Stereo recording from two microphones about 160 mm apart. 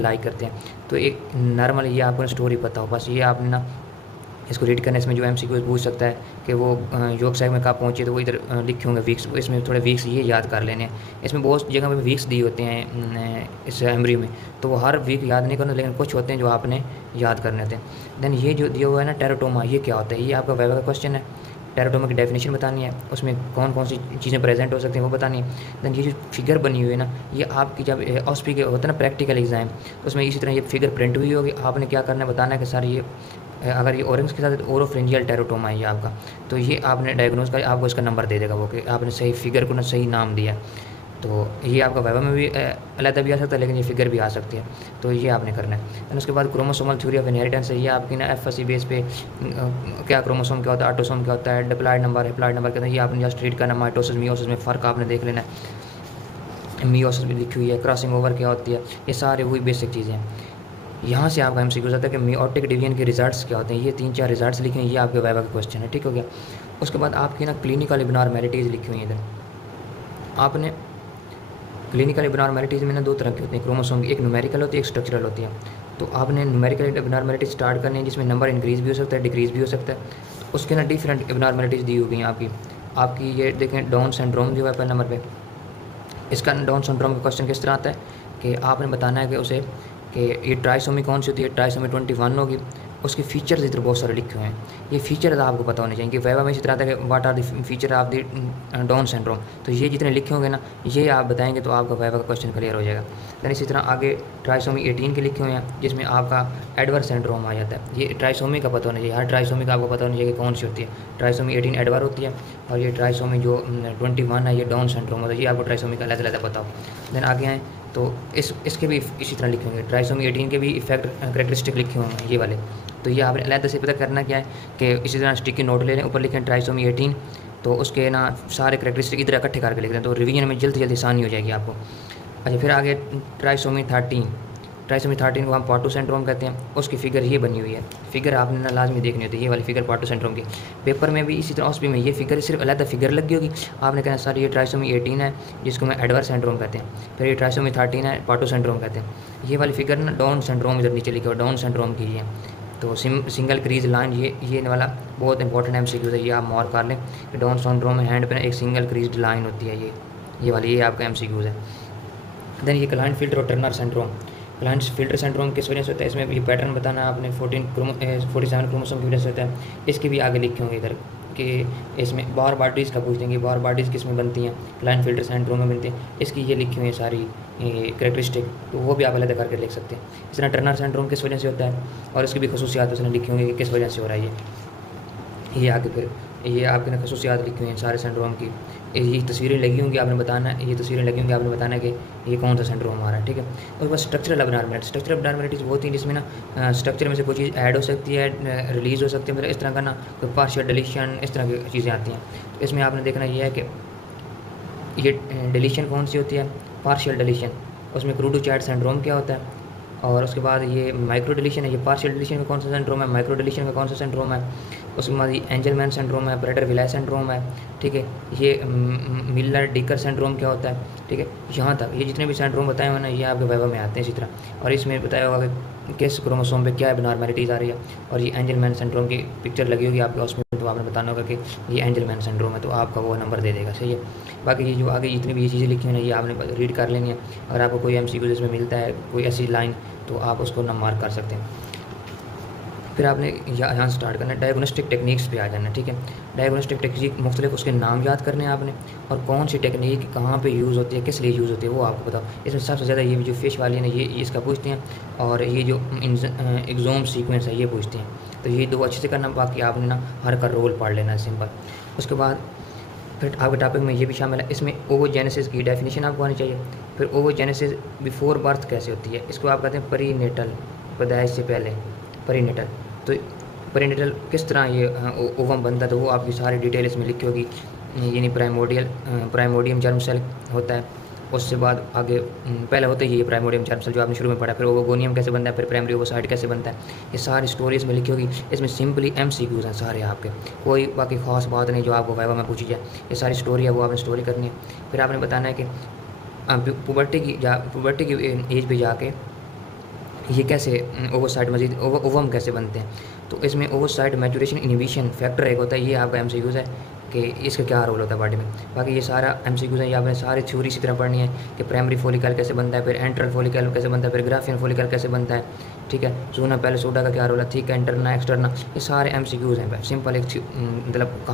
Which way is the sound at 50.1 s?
75° left (ahead or behind).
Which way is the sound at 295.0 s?
85° left.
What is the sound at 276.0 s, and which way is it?
Speech, 75° left (ahead or behind).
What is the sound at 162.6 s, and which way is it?
Speech, 60° left (ahead or behind).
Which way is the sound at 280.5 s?
70° left (ahead or behind).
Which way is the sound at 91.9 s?
90° left.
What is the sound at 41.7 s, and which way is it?
Speech, 80° left.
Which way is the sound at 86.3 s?
90° left.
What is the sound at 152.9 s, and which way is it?
Speech, 90° left.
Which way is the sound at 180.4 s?
60° left (ahead or behind).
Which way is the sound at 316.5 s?
90° left.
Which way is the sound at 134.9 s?
75° left (ahead or behind).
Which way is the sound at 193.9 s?
60° left (ahead or behind).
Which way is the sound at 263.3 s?
90° left.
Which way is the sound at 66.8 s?
90° left.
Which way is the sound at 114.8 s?
60° left (ahead or behind).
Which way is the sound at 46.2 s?
70° left (ahead or behind).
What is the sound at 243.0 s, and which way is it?
A man's voice, 65° left (ahead or behind).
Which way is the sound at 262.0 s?
75° left (ahead or behind).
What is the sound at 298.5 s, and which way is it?
Speech, 90° left.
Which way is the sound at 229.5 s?
55° left (ahead or behind).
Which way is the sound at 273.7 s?
85° left.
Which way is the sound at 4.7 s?
75° left (ahead or behind).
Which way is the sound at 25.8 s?
90° left.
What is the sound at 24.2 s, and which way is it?
A man's voice, 80° left.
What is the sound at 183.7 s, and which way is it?
Speech, 55° left (ahead or behind).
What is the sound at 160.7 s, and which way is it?
Speech, 90° left.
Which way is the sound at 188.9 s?
60° left (ahead or behind).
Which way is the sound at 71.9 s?
90° left.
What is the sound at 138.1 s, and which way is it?
Speech, 70° left (ahead or behind).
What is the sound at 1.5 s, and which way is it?
A man's voice, 75° left (ahead or behind).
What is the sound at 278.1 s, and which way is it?
Speech, 75° left (ahead or behind).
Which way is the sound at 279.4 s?
90° left.